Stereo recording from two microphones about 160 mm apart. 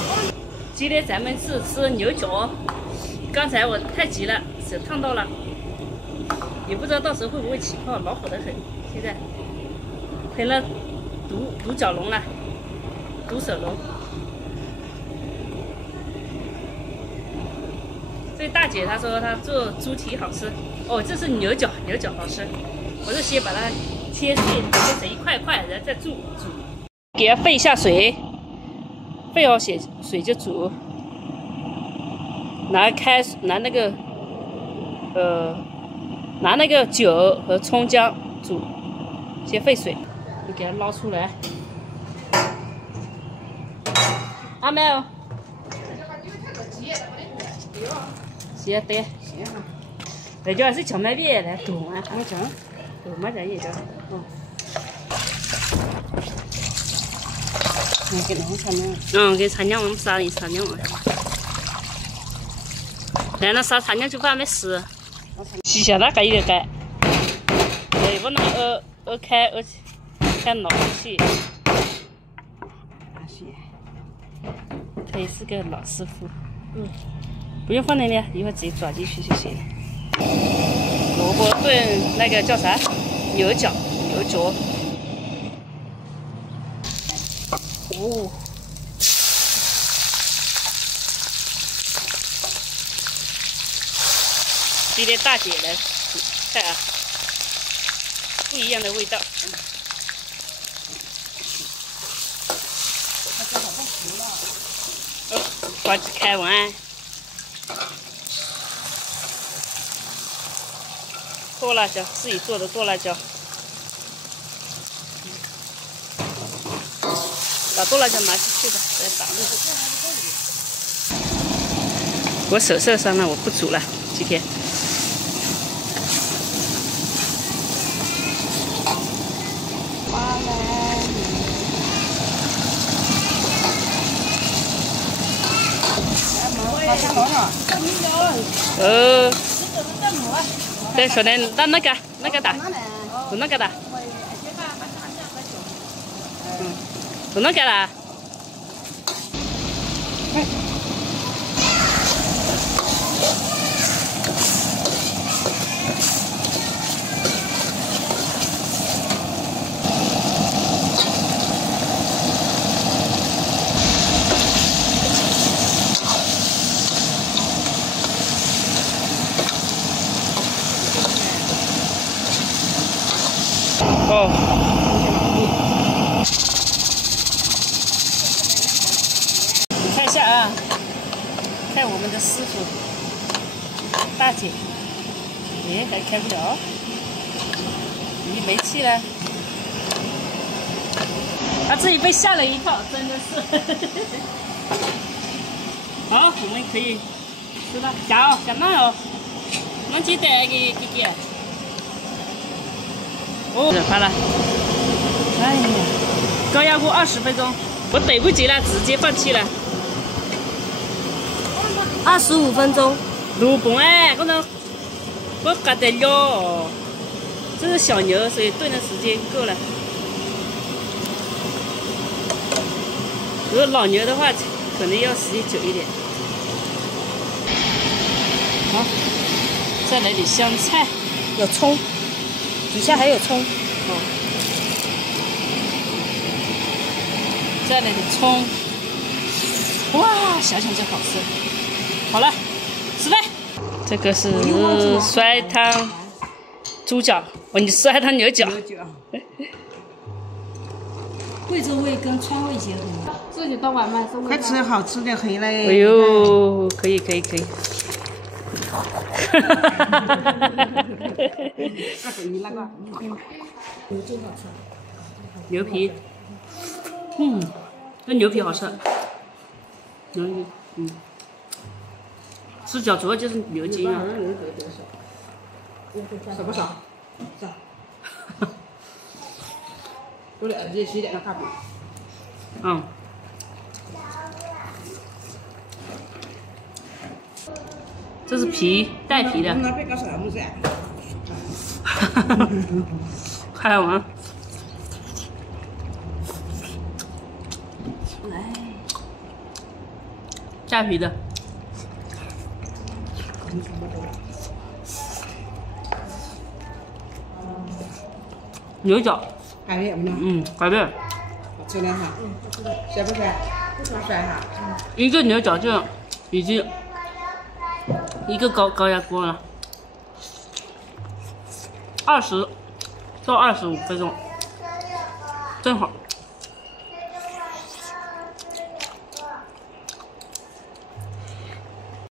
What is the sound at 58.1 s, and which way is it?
Speech, 45° right (ahead or behind).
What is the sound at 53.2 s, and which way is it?
Speech, 20° right (ahead or behind).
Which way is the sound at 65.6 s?
Centre (ahead or behind).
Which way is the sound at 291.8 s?
5° right (ahead or behind).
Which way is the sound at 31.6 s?
5° left (ahead or behind).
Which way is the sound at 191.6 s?
15° left (ahead or behind).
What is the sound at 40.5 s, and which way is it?
Speech, 35° right (ahead or behind).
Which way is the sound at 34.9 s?
Centre (ahead or behind).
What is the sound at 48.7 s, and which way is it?
Speech, 20° right (ahead or behind).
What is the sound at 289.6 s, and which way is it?
A man's voice, 80° right.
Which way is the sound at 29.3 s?
Centre (ahead or behind).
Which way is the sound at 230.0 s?
45° right (ahead or behind).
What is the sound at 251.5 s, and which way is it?
A woman's voice, 45° left (ahead or behind).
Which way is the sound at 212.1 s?
5° left (ahead or behind).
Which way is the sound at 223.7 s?
5° right (ahead or behind).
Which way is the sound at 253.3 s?
30° left (ahead or behind).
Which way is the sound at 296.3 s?
5° right (ahead or behind).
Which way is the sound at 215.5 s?
Centre (ahead or behind).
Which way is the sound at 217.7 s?
10° right (ahead or behind).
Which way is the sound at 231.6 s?
5° left (ahead or behind).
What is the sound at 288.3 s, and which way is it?
A woman's voice, 10° right (ahead or behind).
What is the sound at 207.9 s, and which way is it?
Speech, 5° right (ahead or behind).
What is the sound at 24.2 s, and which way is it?
Speech, 10° right (ahead or behind).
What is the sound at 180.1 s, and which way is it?
Vehicle, 20° left (ahead or behind).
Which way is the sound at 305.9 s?
45° right (ahead or behind).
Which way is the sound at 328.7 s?
5° right (ahead or behind).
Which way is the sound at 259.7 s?
10° right (ahead or behind).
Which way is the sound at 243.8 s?
5° right (ahead or behind).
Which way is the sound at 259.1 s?
5° left (ahead or behind).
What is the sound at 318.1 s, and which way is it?
Speech, 5° right (ahead or behind).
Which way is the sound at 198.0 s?
70° left (ahead or behind).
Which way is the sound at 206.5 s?
15° right (ahead or behind).